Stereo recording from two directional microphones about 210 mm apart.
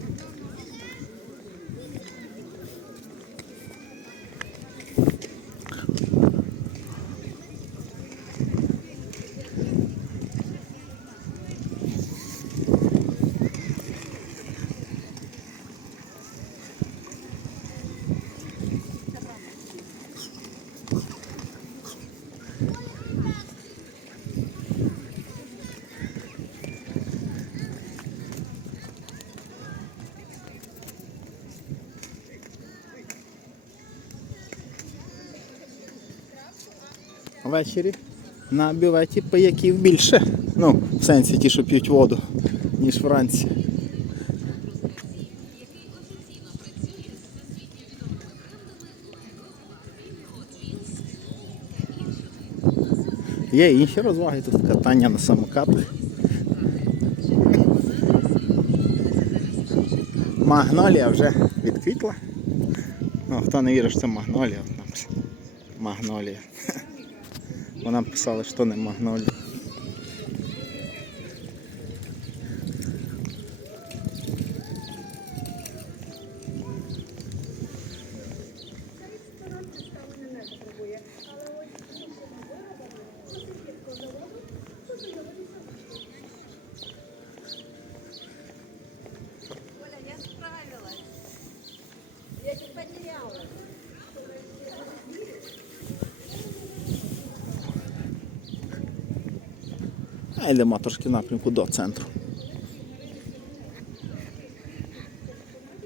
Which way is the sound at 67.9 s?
5° left (ahead or behind).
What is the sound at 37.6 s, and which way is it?
Speech, 40° left (ahead or behind).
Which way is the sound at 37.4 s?
25° left (ahead or behind).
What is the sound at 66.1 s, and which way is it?
Speech, 5° left (ahead or behind).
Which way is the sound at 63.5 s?
5° left (ahead or behind).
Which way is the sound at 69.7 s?
55° left (ahead or behind).